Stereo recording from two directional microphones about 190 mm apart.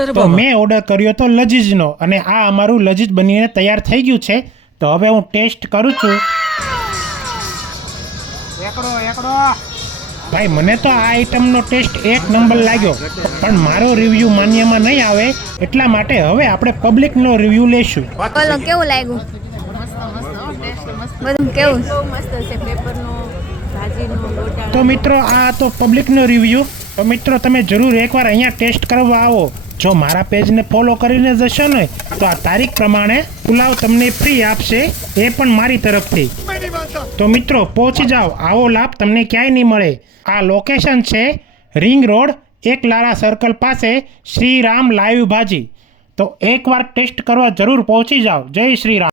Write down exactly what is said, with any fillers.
તો મેં ઓર્ડર કર્યો તો લજીજનો અને આ અમારું લજીજ બનીને તૈયાર થઈ ગયું છે. તો હવે હું ટેસ્ટ કરું છું. એકડો એકડો ભાઈ મને તો આ આઈટમનો ટેસ્ટ એક નંબર લાગ્યો, પણ મારો રિવ્યુ માન્યમાં નહીં આવે એટલા માટે હવે આપણે પબ્લિકનો રિવ્યુ લેશું. બોલો કેવું લાગ્યું? બધું કેવું મસ્ત છે. પેપરનો ભાજીનો ગોટા. તો મિત્રો આ તો પબ્લિકનો રિવ્યુ. તો મિત્રો તમે જરૂર એકવાર અહીંયા ટેસ્ટ કરવા આવો. જો મારા પેજને ફોલો કરીને જશો ને તો આ તારીખ પ્રમાણે પુલાવ તમને ફ્રી આપશે, એ પણ મારી તરફથી. તો મિત્રો પહોંચી જાઓ, આવો લાભ તમને ક્યાંય નહીં મળે. આ લોકેશન છે રિંગ રોડ એકલારા સર્કલ પાસે, શ્રીરામ લાઈવ ભાજી. તો એકવાર ટેસ્ટ કરવા જરૂર પહોંચી જાઓ. જય શ્રી રામ.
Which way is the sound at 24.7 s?
60° right (ahead or behind).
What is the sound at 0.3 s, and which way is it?
Speech, 45° right (ahead or behind).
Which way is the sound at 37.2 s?
50° right (ahead or behind).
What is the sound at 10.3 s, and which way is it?
Speech, 55° right (ahead or behind).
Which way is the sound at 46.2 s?
35° right (ahead or behind).